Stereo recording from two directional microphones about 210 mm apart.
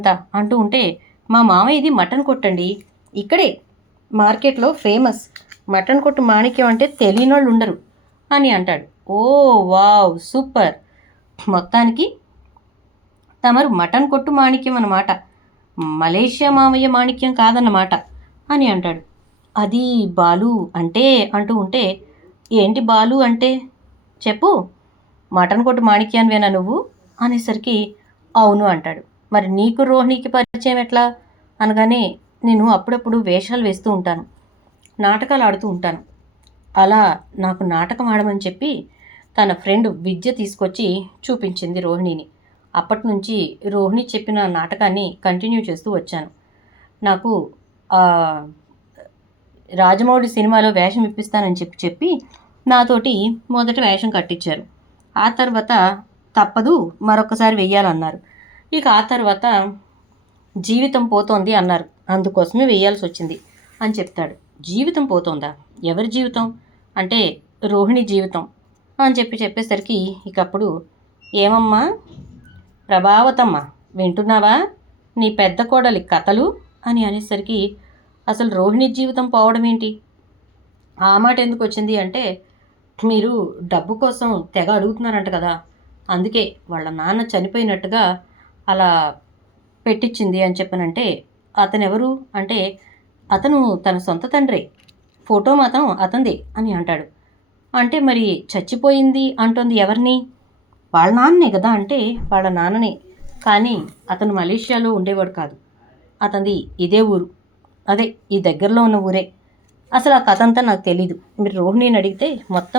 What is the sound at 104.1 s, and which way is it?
A woman's voice, 20° right (ahead or behind).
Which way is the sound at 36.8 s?
25° right (ahead or behind).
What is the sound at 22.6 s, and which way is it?
Speech, 25° right (ahead or behind).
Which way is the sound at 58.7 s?
25° right (ahead or behind).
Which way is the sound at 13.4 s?
20° right (ahead or behind).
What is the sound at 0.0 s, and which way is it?
Speech, 20° right (ahead or behind).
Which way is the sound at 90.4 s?
30° right (ahead or behind).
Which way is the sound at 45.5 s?
25° right (ahead or behind).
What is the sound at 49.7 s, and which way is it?
Speech, 20° right (ahead or behind).